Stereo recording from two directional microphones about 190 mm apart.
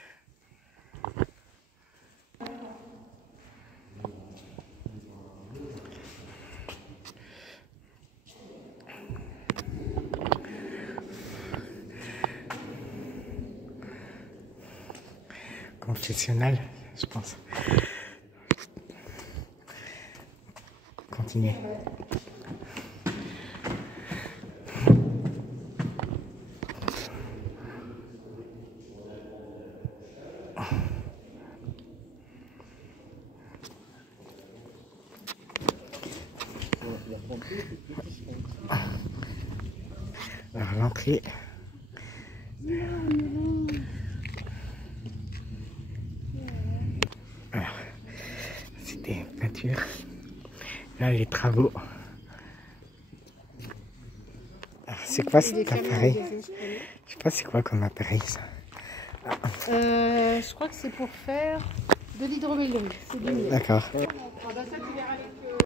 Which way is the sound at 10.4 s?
5° left (ahead or behind).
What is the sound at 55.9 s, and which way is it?
Speech, 15° left (ahead or behind).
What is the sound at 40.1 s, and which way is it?
Dog, 15° left (ahead or behind).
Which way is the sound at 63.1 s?
40° left (ahead or behind).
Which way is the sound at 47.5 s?
5° left (ahead or behind).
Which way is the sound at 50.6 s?
5° left (ahead or behind).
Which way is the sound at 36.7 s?
15° left (ahead or behind).